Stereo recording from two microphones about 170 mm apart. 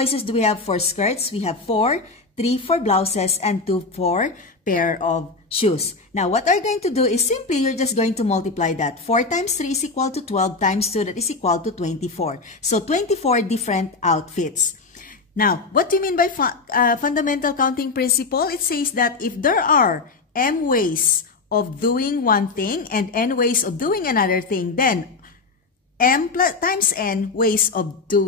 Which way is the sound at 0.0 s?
35° left (ahead or behind).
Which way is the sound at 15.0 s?
55° left (ahead or behind).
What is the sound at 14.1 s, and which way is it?
Speech, 45° left (ahead or behind).